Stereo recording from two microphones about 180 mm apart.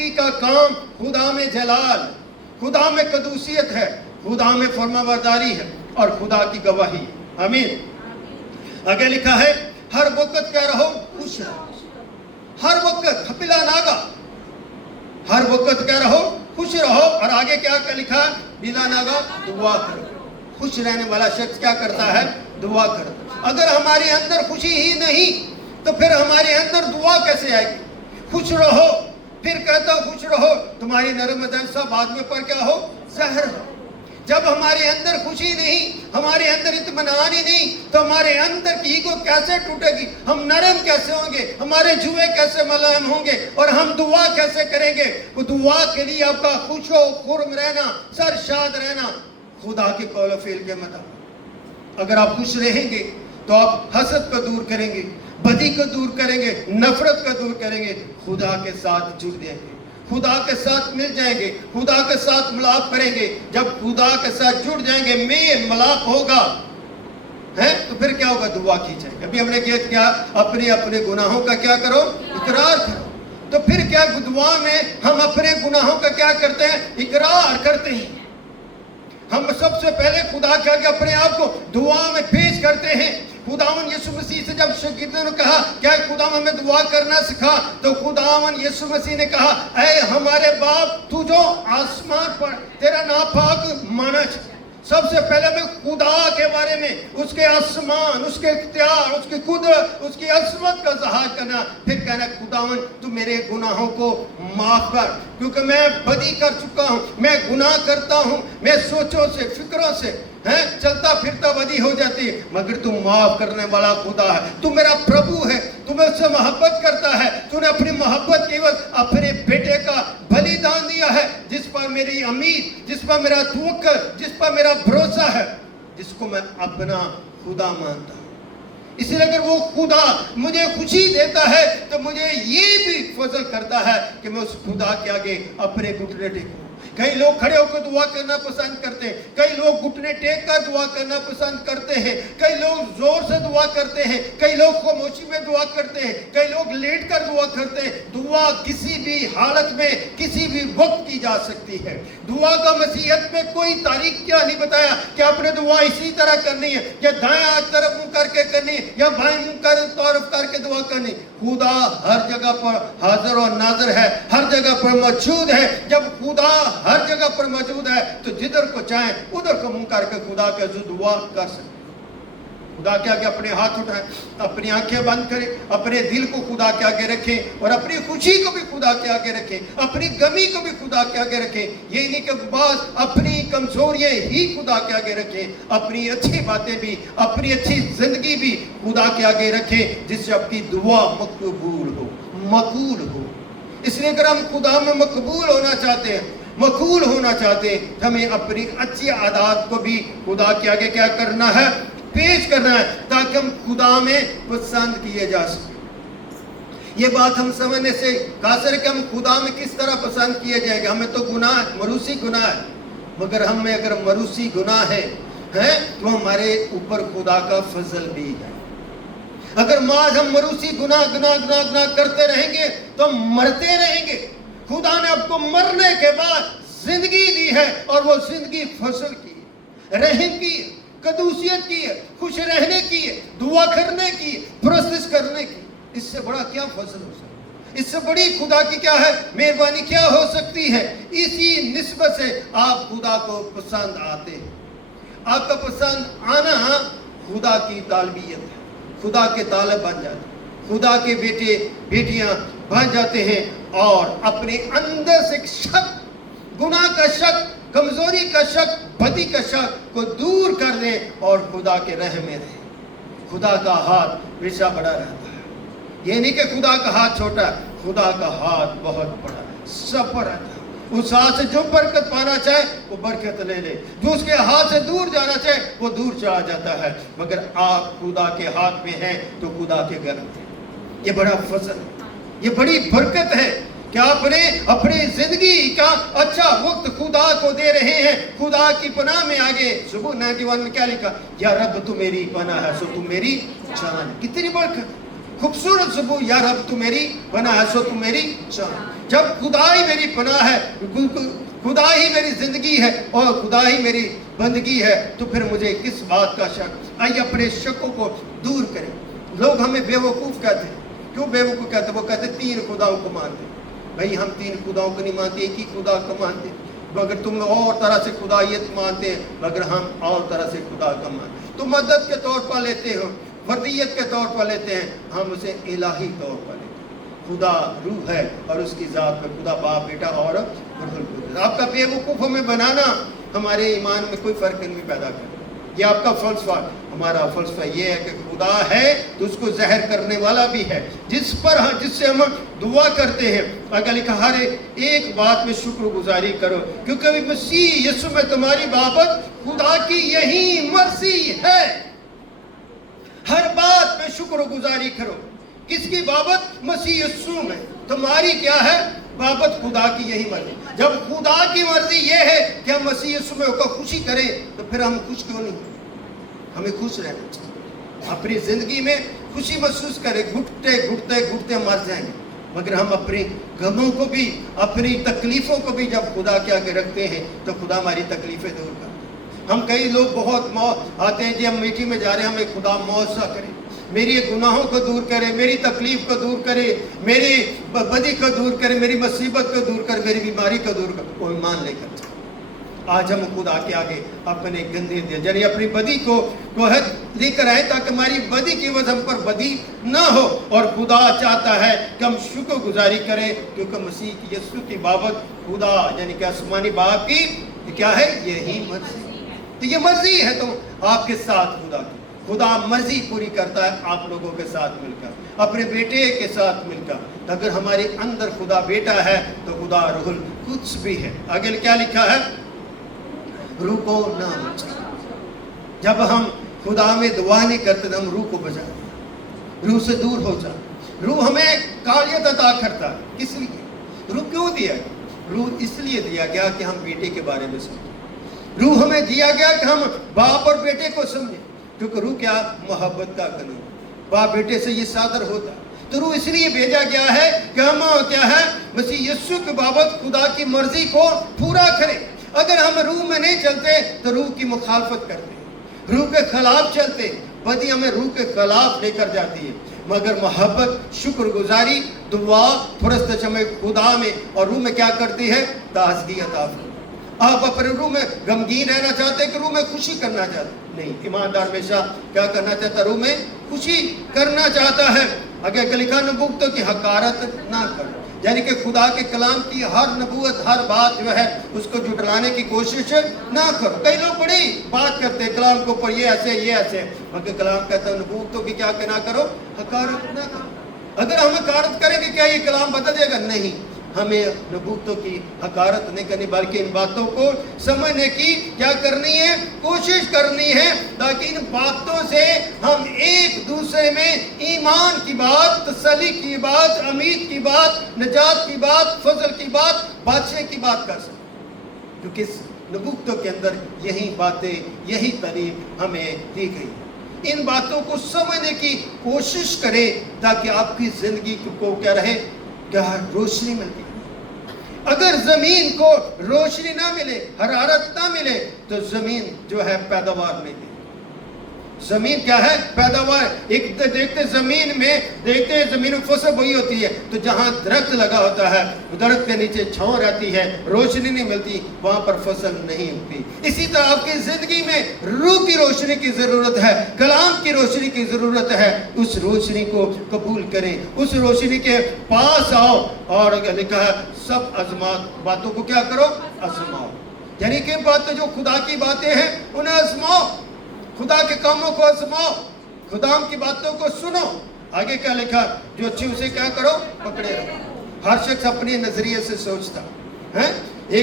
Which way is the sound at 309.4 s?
65° right (ahead or behind).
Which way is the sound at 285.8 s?
65° right (ahead or behind).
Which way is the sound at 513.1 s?
65° right (ahead or behind).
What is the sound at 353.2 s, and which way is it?
A man's voice, 65° right (ahead or behind).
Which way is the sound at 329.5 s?
65° right (ahead or behind).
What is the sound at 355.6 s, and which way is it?
A man's voice, 65° right (ahead or behind).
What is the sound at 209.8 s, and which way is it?
A man's voice, 65° right (ahead or behind).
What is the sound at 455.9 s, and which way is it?
A man's voice, 65° right (ahead or behind).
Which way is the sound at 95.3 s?
65° right (ahead or behind).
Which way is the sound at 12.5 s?
65° right (ahead or behind).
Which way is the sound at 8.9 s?
65° right (ahead or behind).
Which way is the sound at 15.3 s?
65° right (ahead or behind).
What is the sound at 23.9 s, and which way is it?
A man's voice, 65° right (ahead or behind).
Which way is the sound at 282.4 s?
65° right (ahead or behind).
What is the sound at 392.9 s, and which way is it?
A man's voice, 65° right (ahead or behind).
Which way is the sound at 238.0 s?
65° right (ahead or behind).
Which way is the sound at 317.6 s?
65° right (ahead or behind).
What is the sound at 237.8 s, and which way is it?
A man's voice, 65° right (ahead or behind).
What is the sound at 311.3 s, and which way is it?
A man's voice, 65° right (ahead or behind).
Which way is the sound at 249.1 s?
65° right (ahead or behind).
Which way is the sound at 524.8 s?
65° right (ahead or behind).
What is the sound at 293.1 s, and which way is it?
A woman's voice, 65° right (ahead or behind).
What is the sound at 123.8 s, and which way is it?
A man's voice, 65° right (ahead or behind).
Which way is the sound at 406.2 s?
65° right (ahead or behind).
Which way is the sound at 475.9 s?
65° right (ahead or behind).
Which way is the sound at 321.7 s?
65° right (ahead or behind).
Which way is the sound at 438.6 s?
65° right (ahead or behind).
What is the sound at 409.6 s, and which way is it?
A man's voice, 65° right (ahead or behind).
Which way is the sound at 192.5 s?
65° right (ahead or behind).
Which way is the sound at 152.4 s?
65° right (ahead or behind).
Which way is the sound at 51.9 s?
65° right (ahead or behind).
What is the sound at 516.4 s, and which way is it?
Speech, 65° right (ahead or behind).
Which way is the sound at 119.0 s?
65° right (ahead or behind).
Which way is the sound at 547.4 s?
65° right (ahead or behind).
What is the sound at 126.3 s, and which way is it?
A man's voice, 65° right (ahead or behind).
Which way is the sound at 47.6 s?
65° right (ahead or behind).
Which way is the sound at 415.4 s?
65° right (ahead or behind).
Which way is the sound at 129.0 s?
65° right (ahead or behind).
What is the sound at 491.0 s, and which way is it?
A man's voice, 65° right (ahead or behind).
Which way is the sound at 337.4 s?
65° right (ahead or behind).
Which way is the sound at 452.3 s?
65° right (ahead or behind).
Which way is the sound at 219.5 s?
65° right (ahead or behind).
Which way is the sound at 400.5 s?
65° right (ahead or behind).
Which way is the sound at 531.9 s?
65° right (ahead or behind).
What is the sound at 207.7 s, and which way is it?
A man's voice, 65° right (ahead or behind).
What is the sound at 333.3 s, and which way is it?
A man's voice, 65° right (ahead or behind).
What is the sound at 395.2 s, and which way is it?
A man's voice, 65° right (ahead or behind).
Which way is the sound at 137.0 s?
65° right (ahead or behind).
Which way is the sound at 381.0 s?
65° right (ahead or behind).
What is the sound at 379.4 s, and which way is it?
A man's voice, 65° right (ahead or behind).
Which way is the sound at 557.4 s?
65° right (ahead or behind).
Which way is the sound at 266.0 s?
65° right (ahead or behind).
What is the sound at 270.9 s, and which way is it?
A man's voice, 65° right (ahead or behind).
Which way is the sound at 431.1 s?
65° right (ahead or behind).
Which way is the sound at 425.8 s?
65° right (ahead or behind).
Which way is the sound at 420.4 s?
65° right (ahead or behind).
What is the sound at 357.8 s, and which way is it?
A man's voice, 65° right (ahead or behind).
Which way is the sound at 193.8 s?
65° right (ahead or behind).